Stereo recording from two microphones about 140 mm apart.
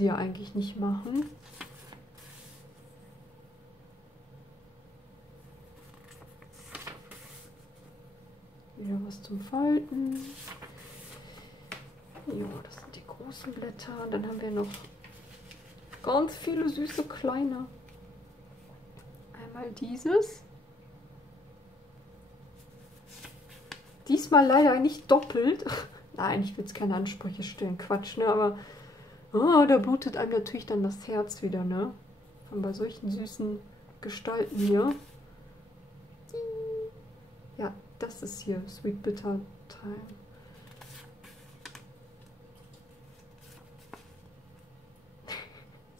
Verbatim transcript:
Ja, eigentlich nicht machen. Wieder was zum Falten. Jo, das sind die großen Blätter. Dann haben wir noch ganz viele süße kleine. Einmal dieses. Diesmal leider nicht doppelt. Nein, ich will jetzt keine Ansprüche stellen. Quatsch, ne? Aber oh, da blutet einem natürlich dann das Herz wieder, ne? Und bei solchen süßen Gestalten hier. Ja, das ist hier Sweet Bitter Time.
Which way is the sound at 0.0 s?
30° left (ahead or behind).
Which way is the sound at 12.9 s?
30° left (ahead or behind).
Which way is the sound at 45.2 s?
30° left (ahead or behind).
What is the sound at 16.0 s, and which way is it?
A woman's voice, 30° left (ahead or behind).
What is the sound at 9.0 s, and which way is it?
Speech, 30° left (ahead or behind).